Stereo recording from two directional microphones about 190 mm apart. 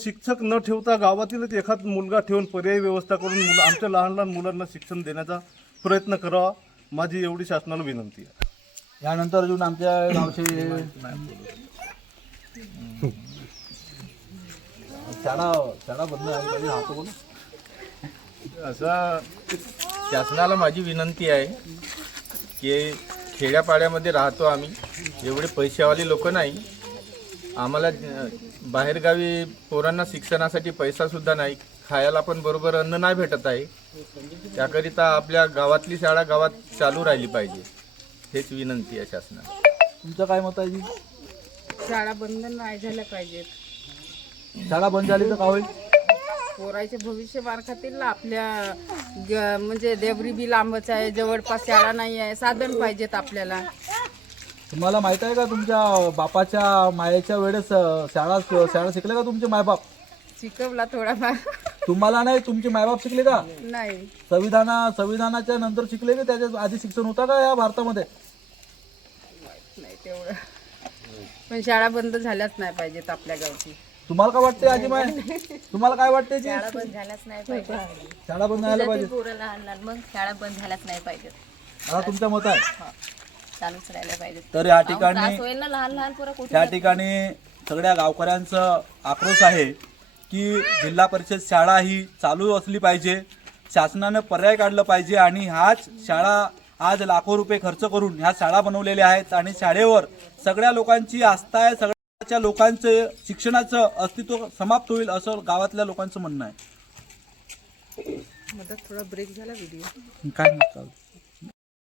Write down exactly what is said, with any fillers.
शिक्षक न ठेवता गावातीलच एखाद मुलगा ठेवून पर्यायी व्यवस्था करून मुलं आमच्या लहान लहान मुलांना शिक्षण देण्याचा प्रयत्न करावा, माझी एवढी शासनाला विनंती आहे. यानंतर अजून आमच्या गावचे शाळा शाळा बंद आहे राहतो बोला असा शासनाला माझी विनंती आहे की खेड्यापाड्यामध्ये राहतो आम्ही, एवढे पैशावाले लोक नाही, आम्हाला बाहेरगावी पोरांना शिक्षणासाठी पैसासुद्धा नाही, खायला पण बरोबर अन्न नाही भेटत आहे. त्याकरिता आपल्या गावातली शाळा गावात चालू राहिली पाहिजे, हेच विनंती आहे शासनाला. तुमचं काय मत आहे जी? शाळा बंद नाही झाल्या पाहिजेत. शाळा बंद झाली तर काय होईल? पोराचे भविष्य बारखातील ना आपल्या म्हणजे देवरी बी लांबच आहे, जवळपास शाळा नाही आहे, साधन पाहिजेत आपल्याला. तुम्हाला माहित आहे का तुमच्या बापाच्या मायेच्या वेळेस शाळा शाळा शिकले का तुमचे मायबाप? शिकवला थोडाफार. तुम्हाला नाही, तुमचे मायबाप शिकले का? नाही. संविधाना संविधानाच्या नंतर शिकले की त्याच्या आधी शिक्षण होता का या भारतामध्ये? नाही तेवढं, पण शाळा बंद झाल्याच नाही पाहिजेत आपल्या गावची. तुम्हाला काय वाटते आजी माय? तुम्हाला काय वाटते? शाळा बंद झाल्याच नाही पाहिजे. शाळा बंद झाल्या पाहिजे. पोरं लहान लहान मग शाळा बंद झाल्याच नाही पाहिजे. हा तुमचं मत आहे? चालूच राहिल्या पाहिजे. तर या ठिकाणी लहान लहान पोरं त्या ठिकाणी सगळ्या गावकऱ्यांचं आक्रोश आहे की जिल्हा परिषद शाळा ही चालू असली पाहिजे, शासनानं पर्याय काढलं पाहिजे. आणि ह्याच शाळा आज लाखो रुपये खर्च करून ह्या शाळा बनवलेल्या आहेत आणि शाळेवर सगळ्या लोकांची आस्था आहे, सगळ्या लोकांचं शिक्षणाचं अस्तित्व समाप्त होईल असं गावातल्या लोकांचं म्हणणं आहे. मदत थोडा ब्रेक झाला व्हिडिओ काय चालतं.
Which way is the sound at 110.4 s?
50° left (ahead or behind).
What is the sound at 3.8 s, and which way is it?
A man's voice, centre (ahead or behind).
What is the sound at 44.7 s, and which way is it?
Speech, 10° right (ahead or behind).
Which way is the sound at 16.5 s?
35° right (ahead or behind).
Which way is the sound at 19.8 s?
45° right (ahead or behind).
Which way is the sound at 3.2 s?
55° right (ahead or behind).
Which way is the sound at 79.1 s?
5° left (ahead or behind).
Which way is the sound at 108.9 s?
15° left (ahead or behind).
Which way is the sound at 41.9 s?
Centre (ahead or behind).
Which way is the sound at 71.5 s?
5° left (ahead or behind).